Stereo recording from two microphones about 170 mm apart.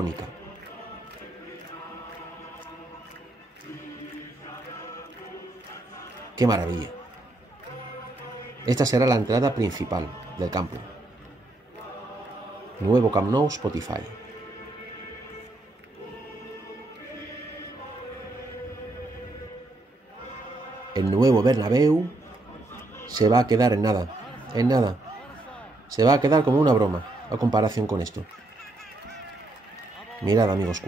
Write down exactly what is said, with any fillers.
bonito. ¡Qué maravilla! Esta será la entrada principal del campo. Nuevo Camp Nou Spotify. El nuevo Bernabéu se va a quedar en nada, en nada. Se va a quedar como una broma a comparación con esto. Mirad, amigos.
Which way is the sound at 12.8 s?
15° right (ahead or behind).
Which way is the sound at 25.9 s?
20° right (ahead or behind).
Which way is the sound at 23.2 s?
20° right (ahead or behind).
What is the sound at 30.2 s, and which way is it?
Speech, 20° right (ahead or behind).